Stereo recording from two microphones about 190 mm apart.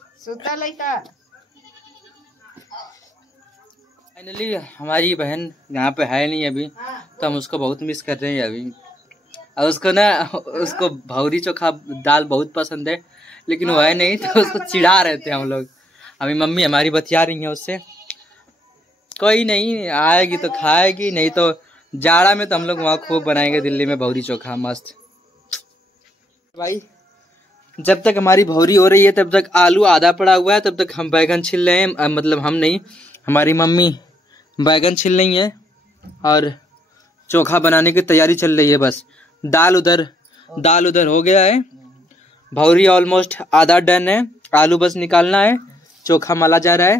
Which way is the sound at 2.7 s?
20° left (ahead or behind).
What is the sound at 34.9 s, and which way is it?
Speech, 40° left (ahead or behind).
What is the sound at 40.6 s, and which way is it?
Speech, 40° left (ahead or behind).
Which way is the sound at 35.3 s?
25° left (ahead or behind).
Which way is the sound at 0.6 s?
40° left (ahead or behind).